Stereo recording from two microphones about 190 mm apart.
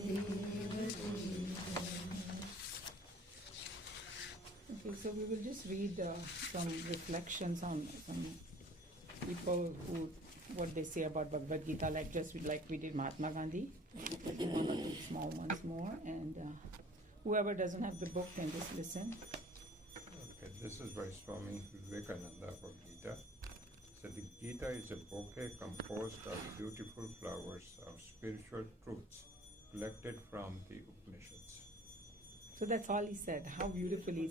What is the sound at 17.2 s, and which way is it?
Speech, 45° right (ahead or behind).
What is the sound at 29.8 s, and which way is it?
Speech, 10° right (ahead or behind).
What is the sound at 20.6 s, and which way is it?
Speech, 10° right (ahead or behind).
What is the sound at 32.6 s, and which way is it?
Speech, 45° right (ahead or behind).